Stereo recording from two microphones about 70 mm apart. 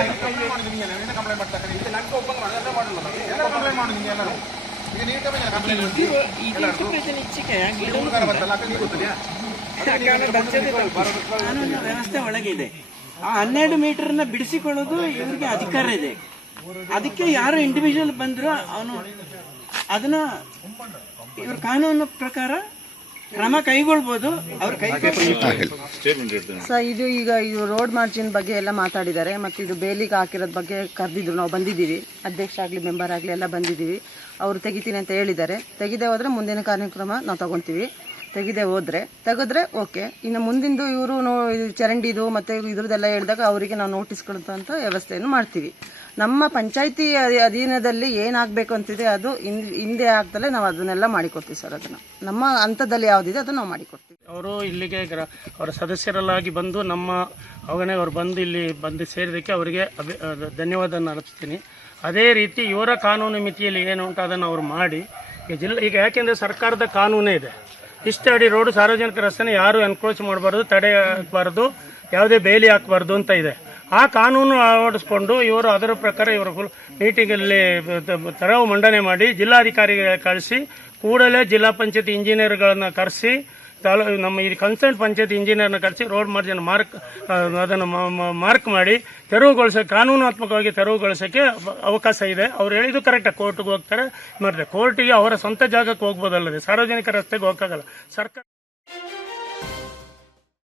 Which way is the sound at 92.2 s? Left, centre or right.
Centre.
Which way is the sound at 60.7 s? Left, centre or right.
Centre.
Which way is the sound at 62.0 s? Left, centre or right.
Left.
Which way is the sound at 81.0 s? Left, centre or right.
Centre.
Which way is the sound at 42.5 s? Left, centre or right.
Left.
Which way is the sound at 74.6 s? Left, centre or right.
Centre.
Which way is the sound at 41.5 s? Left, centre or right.
Left.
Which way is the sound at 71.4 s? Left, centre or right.
Left.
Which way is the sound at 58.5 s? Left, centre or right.
Centre.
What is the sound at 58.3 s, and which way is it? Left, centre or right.
Speech, left.